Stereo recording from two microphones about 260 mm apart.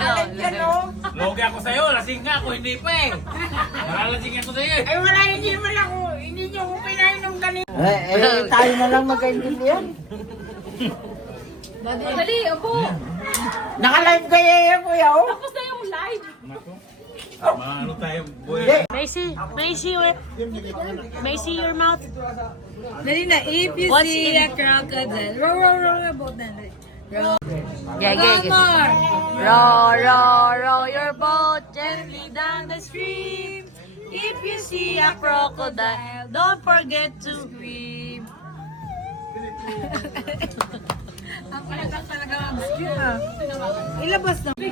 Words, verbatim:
Alam yan, no? Logi ako sa'yo, lasing nga ako, hindi pa eh. Nalalasing ako sa'yo eh. Ay wala, hindi naman ako. Hindi nyo ko pinainom kanina. Eh, eh, tayo na lang magkaintindihan. Dali, dali, ako. Naka-live kaya yan, kuya, oh. Tapos na yung live. Oh. Ano tayo, boy? Macy, Macy, Macy, your mouth. Dali na, if you What's see in... a crocodile, row, row, row, row, boat na. Row. Yeah, yeah, yeah. Row, row, row your boat gently down the stream. If you see a crocodile, don't forget to scream. Ang palagang talaga mag-scream, ah. Ilabas na.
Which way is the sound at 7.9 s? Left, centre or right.
Centre.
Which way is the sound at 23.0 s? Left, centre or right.
Left.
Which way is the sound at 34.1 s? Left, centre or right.
Left.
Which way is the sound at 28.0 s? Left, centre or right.
Centre.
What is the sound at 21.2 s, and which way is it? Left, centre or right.
Speech, left.